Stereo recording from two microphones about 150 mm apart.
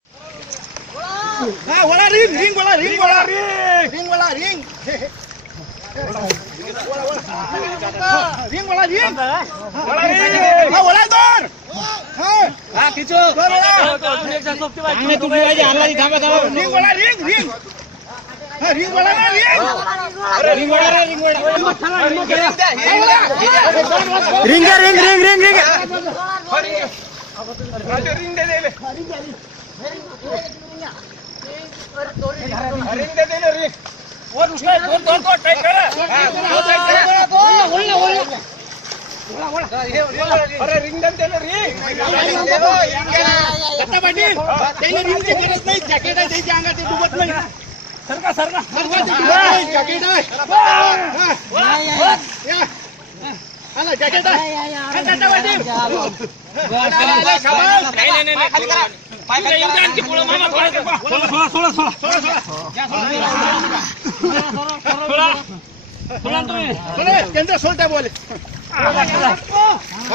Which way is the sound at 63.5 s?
35° right (ahead or behind).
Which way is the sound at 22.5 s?
75° right (ahead or behind).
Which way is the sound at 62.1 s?
70° right (ahead or behind).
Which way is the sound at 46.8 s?
55° right (ahead or behind).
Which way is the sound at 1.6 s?
80° right.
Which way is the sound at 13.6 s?
65° right (ahead or behind).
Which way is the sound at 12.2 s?
70° right (ahead or behind).